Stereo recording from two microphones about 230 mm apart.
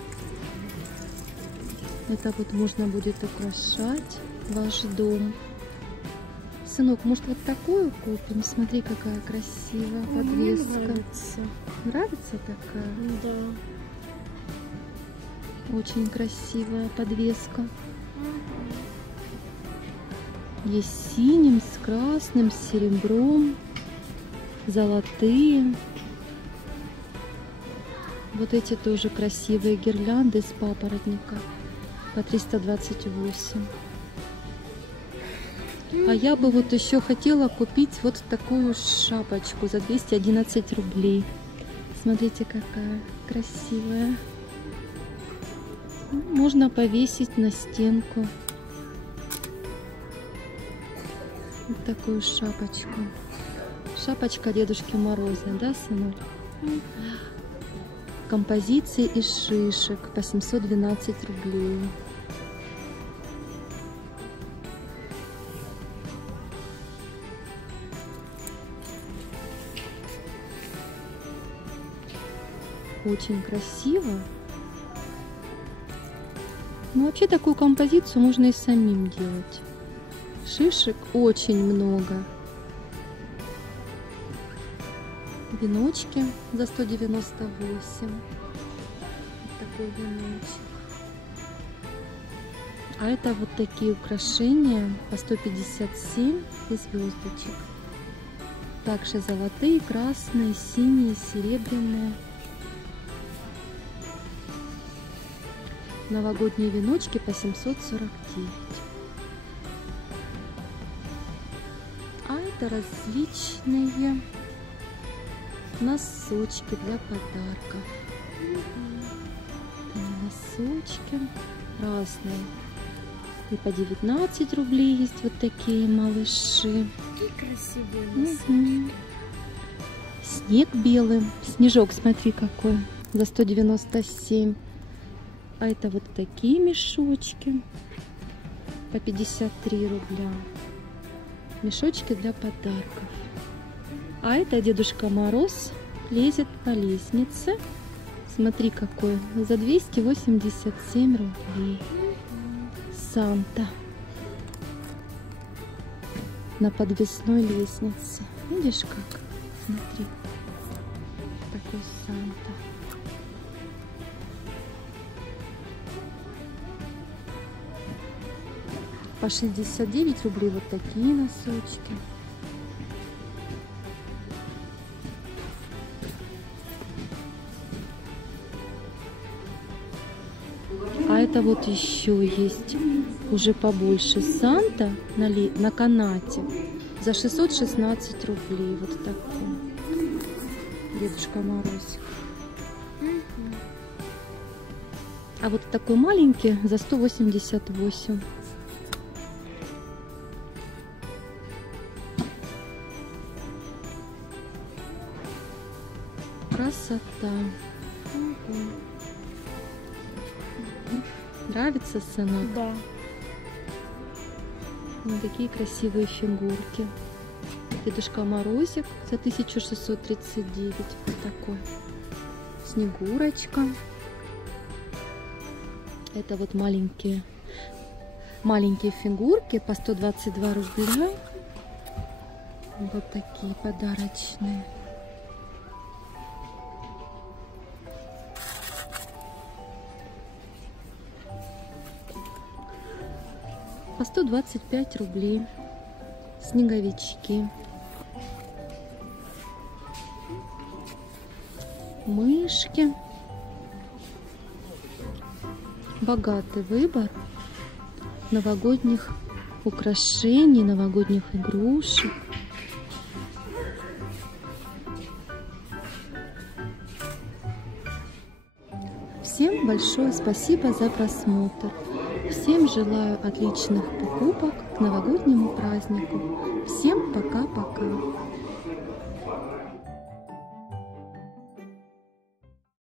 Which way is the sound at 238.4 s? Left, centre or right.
Centre.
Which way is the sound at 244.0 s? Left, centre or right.
Centre.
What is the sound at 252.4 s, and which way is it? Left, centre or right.
Speech, centre.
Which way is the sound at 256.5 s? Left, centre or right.
Centre.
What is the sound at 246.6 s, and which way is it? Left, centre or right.
Speech, centre.